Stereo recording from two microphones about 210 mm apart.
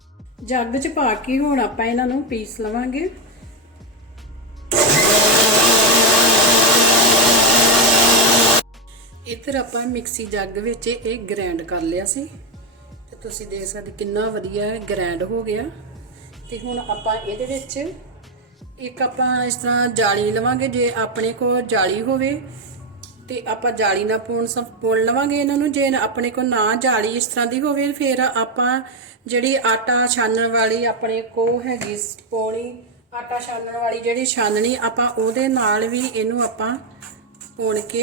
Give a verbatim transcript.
ਜੱਗ 'ਚ ਪਾ ਕੇ ਹੁਣ ਆਪਾਂ ਇਹਨਾਂ ਨੂੰ ਪੀਸ ਲਵਾਂਗੇ। ਇੱਧਰ ਆਪਾਂ ਮਿਕਸੀ ਜੱਗ ਵਿੱਚ ਇਹ ਗ੍ਰਾਈਂਡ ਕਰ ਲਿਆ ਸੀ ਤੇ ਤੁਸੀਂ ਦੇਖ ਸਕਦੇ ਕਿੰਨਾ ਵਧੀਆ ਗ੍ਰਾਈਂਡ ਹੋ ਗਿਆ। ਤੇ ਹੁਣ ਆਪਾਂ ਇਹਦੇ ਵਿੱਚ ਇੱਕ ਆਪਾਂ ਇਸ ਤਰ੍ਹਾਂ ਜਾਲੀ ਲਵਾਂਗੇ। ਜੇ ਆਪਣੇ ਕੋਲ ਜਾਲੀ ਹੋਵੇ ਤੇ ਆਪਾਂ ਜਾਲੀ ਨਾਲ ਪੂਣ ਸਭ ਪੂਣ ਲਵਾਂਗੇ ਇਹਨਾਂ ਨੂੰ। ਜੇ ਆਪਣੇ ਕੋਲ ਨਾ ਜਾਲੀ ਇਸ ਤਰ੍ਹਾਂ ਦੀ ਹੋਵੇ ਫਿਰ ਆਪਾਂ ਜਿਹੜੀ ਆਟਾ ਛਾਨਣ ਵਾਲੀ ਆਪਣੇ ਕੋਲ ਹੈਗੀ ਪੌਣੀ ਆਟਾ ਛਾਨਣ ਵਾਲੀ ਜਿਹੜੀ ਛਾਨਣੀ ਆਪਾਂ ਉਹਦੇ ਨਾਲ ਵੀ ਇਹਨੂੰ ਆਪਾਂ ਪੂਣ ਕੇ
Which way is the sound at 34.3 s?
60° right (ahead or behind).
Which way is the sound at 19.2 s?
65° right (ahead or behind).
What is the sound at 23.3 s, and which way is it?
A woman's voice, 55° right (ahead or behind).